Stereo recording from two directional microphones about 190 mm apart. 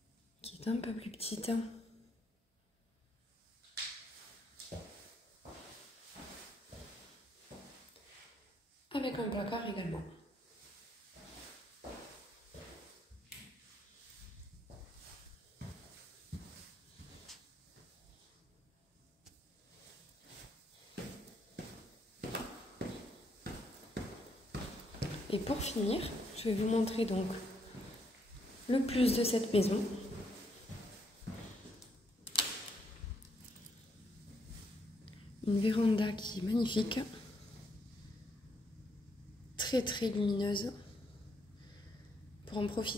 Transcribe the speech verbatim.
qui est un peu plus petite. Avec un placard également. Et pour finir, je vais vous montrer donc le plus de cette maison. Une véranda qui est magnifique, très très lumineuse pour en profiter.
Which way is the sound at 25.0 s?
30° left (ahead or behind).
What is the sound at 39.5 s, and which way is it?
A woman's voice, 25° left (ahead or behind).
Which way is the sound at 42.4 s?
25° left (ahead or behind).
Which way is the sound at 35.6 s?
25° left (ahead or behind).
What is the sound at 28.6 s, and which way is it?
A woman's voice, 30° left (ahead or behind).